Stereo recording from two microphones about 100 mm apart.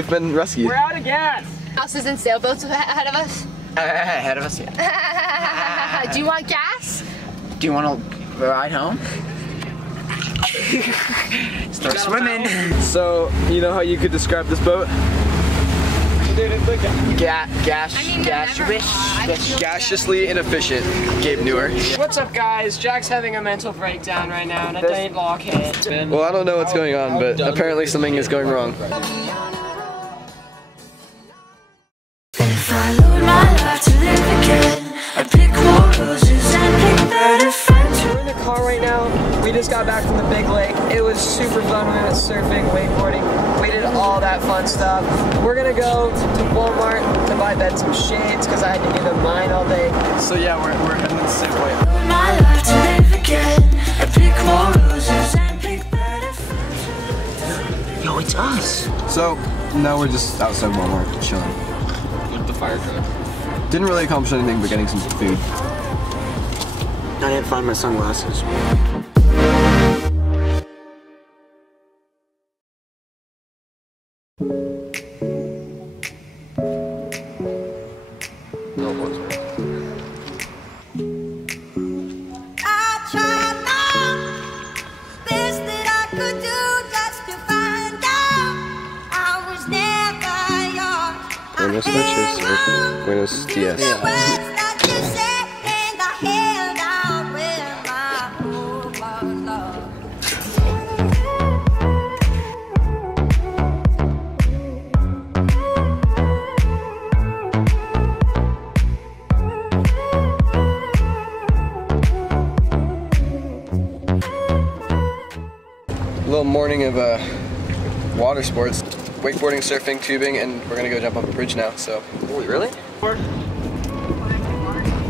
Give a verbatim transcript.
We've been rescued. We're out of gas. Houses and sailboats ahead of us? Uh, ahead of us, yeah. Do you want gas? Do you want to ride home? Start swimming. So, you know how you could describe this boat? Ga gas, I mean, gas, gas, gaseously inefficient. Gabe Newer. What's up, guys? Jack's having a mental breakdown right now, and a giant blockhead. Well, I don't know what's going on, but apparently something is going wrong. If I learned my life to live again, I'd pick more roses and pick better friends. We're in the car right now. We just got back from the big lake. It was super fun. We went surfing, wakeboarding. We did all that fun stuff. We're gonna go to Walmart to buy Ben some shades because I had to give him mine all day. So yeah, we're, we're heading the same way. My life to live again. I pick more roses and pick better friends. Yo, it's us. So now we're just outside Walmart chilling. With the fire truck. Didn't really accomplish anything but getting some food. I didn't find my sunglasses. Buenas noches, or buenos dias. Yeah. A little morning of uh, water sports. Wakeboarding, surfing, tubing, and we're gonna go jump off a bridge now, so. Oh, really?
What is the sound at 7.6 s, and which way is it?
Speech, 10° right (ahead or behind).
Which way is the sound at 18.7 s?
15° left (ahead or behind).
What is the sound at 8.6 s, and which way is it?
Speech, 40° left (ahead or behind).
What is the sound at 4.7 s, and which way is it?
A woman's voice, 40° right (ahead or behind).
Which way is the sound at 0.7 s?
25° left (ahead or behind).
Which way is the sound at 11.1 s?
10° left (ahead or behind).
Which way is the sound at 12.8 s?
20° left (ahead or behind).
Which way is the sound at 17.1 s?
5° right (ahead or behind).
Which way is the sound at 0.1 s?
10° right (ahead or behind).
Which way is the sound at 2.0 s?
40° right (ahead or behind).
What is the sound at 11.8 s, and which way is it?
A man's voice, 5° right (ahead or behind).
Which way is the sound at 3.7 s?
Centre (ahead or behind).